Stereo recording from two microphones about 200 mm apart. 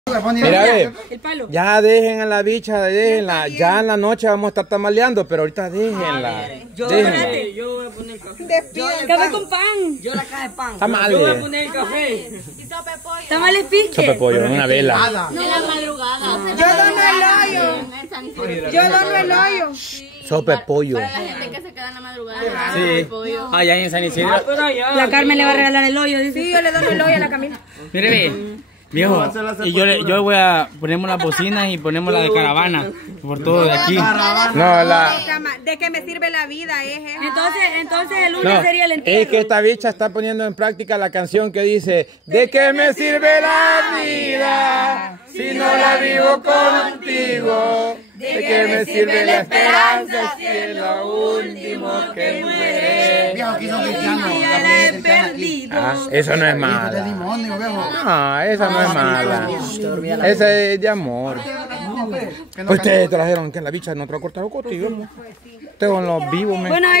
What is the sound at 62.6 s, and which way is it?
A man's voice, 20° right (ahead or behind).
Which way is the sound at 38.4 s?
40° right (ahead or behind).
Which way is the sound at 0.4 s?
15° right (ahead or behind).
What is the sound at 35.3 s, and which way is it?
A woman's voice, 55° left (ahead or behind).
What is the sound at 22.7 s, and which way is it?
Speech, 55° left (ahead or behind).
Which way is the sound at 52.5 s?
60° right (ahead or behind).